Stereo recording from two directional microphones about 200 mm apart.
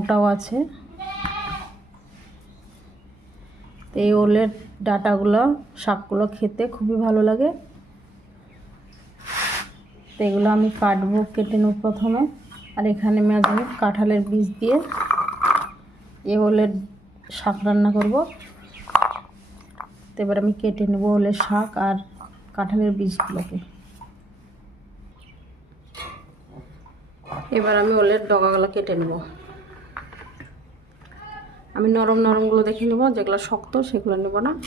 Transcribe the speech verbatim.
ওটাও আছে। তো এই ওলের ডাটাগুলো শাকগুলো খেতে খুবই ভালো লাগে। তো এগুলো আমি কাটবো, কেটে নেব প্রথমে। আর এখানে আমি কাঁঠালের বীজ দিয়ে এই ওলের শাক রান্না করব। তো এবার আমি কেটে নেব ওলের শাক আর কাঁঠালের বীজগুলোকে। এবার আমি ওলের ডগাগুলো কেটে নেব। আমি নরম নরমগুলো দেখে নেব, যেগুলো শক্ত সেগুলো নেব না।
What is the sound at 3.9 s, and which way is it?
Speech, 5° right (ahead or behind).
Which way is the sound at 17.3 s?
Centre (ahead or behind).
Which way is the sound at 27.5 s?
60° right (ahead or behind).